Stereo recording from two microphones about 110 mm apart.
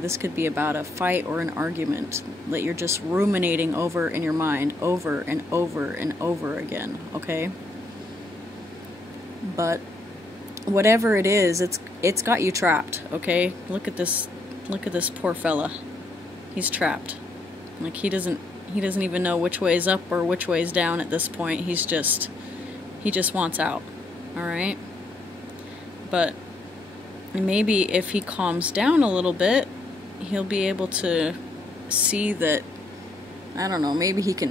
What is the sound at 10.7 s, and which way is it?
Speech, 25° right (ahead or behind).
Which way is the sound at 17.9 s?
10° right (ahead or behind).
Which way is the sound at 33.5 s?
35° right (ahead or behind).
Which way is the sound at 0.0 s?
25° right (ahead or behind).